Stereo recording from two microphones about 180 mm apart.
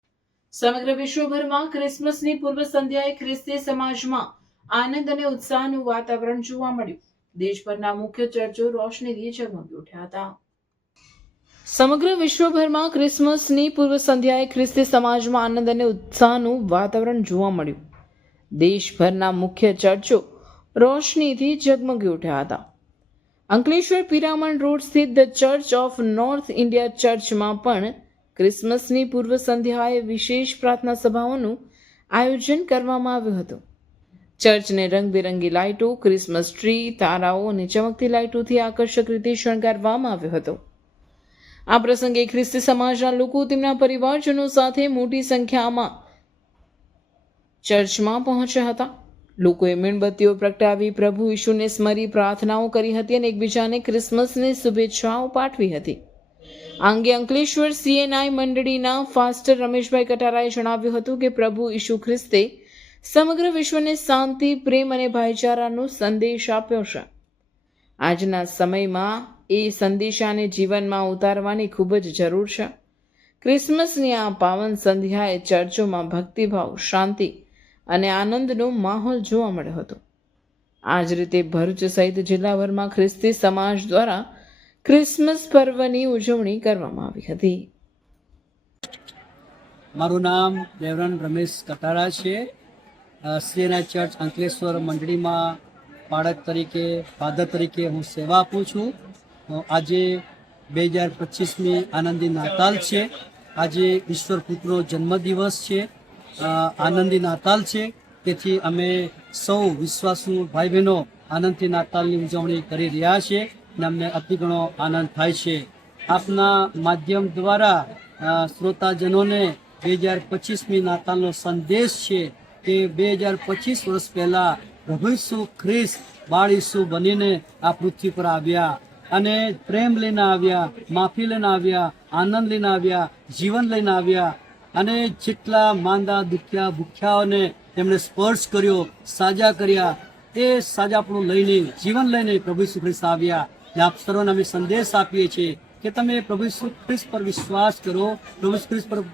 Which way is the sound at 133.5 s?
Centre (ahead or behind).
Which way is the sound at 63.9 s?
Centre (ahead or behind).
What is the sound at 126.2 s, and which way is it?
A man's voice, centre (ahead or behind).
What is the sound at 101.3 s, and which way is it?
Speech, centre (ahead or behind).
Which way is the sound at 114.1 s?
Centre (ahead or behind).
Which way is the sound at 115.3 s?
25° right (ahead or behind).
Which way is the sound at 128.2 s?
5° right (ahead or behind).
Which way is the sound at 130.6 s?
Centre (ahead or behind).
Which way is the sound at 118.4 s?
25° right (ahead or behind).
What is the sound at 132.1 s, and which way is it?
A man's voice, 25° right (ahead or behind).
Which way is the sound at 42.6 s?
Centre (ahead or behind).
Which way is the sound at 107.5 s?
Centre (ahead or behind).